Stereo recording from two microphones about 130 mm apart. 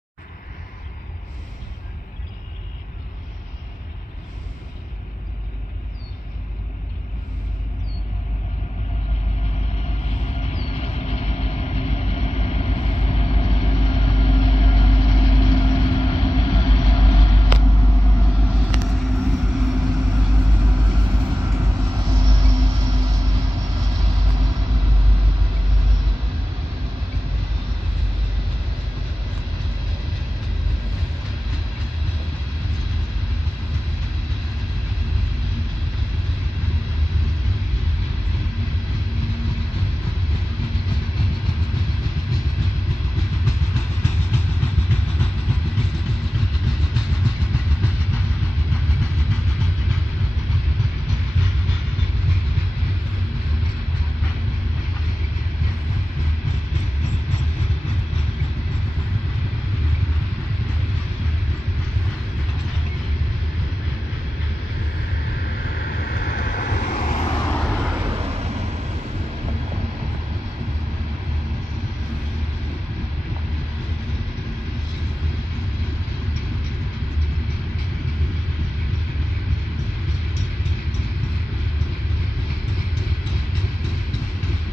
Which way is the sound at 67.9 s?
40° right (ahead or behind).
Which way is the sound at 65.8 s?
90° left.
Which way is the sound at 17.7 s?
20° left (ahead or behind).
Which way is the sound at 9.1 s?
60° left (ahead or behind).